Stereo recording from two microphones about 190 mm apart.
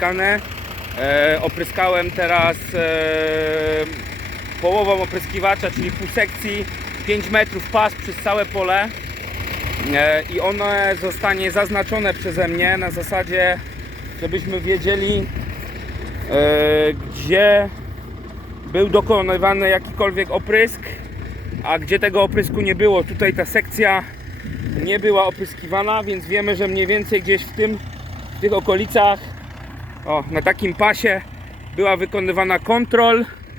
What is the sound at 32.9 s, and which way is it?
Speech, 25° right (ahead or behind).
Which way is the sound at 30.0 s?
10° right (ahead or behind).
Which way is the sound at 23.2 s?
10° right (ahead or behind).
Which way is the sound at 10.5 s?
20° right (ahead or behind).